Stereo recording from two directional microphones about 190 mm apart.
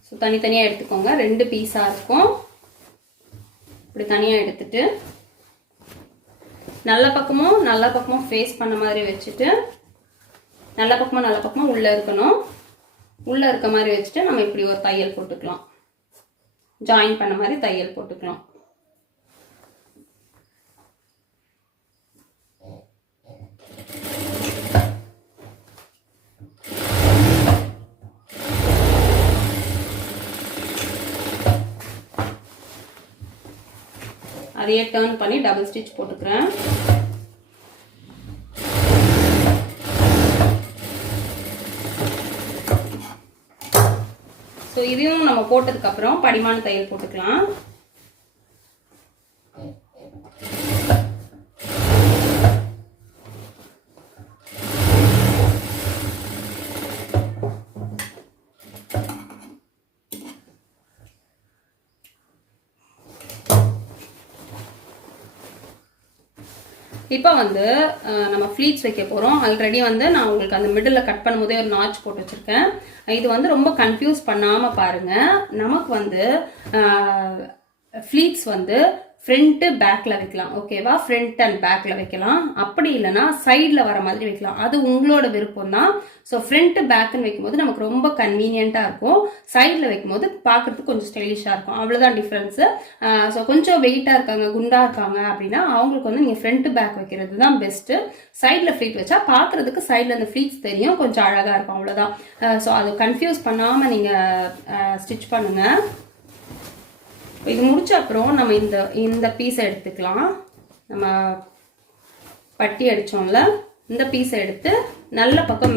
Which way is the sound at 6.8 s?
55° left (ahead or behind).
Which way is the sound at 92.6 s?
50° left (ahead or behind).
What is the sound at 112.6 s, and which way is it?
Speech, 55° left (ahead or behind).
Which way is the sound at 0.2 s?
50° left (ahead or behind).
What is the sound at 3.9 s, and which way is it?
Speech, 50° left (ahead or behind).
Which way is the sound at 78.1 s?
45° left (ahead or behind).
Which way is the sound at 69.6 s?
55° left (ahead or behind).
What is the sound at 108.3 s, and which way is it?
A woman's voice, 55° left (ahead or behind).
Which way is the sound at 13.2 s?
50° left (ahead or behind).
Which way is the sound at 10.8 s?
50° left (ahead or behind).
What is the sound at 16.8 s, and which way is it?
Speech, 50° left (ahead or behind).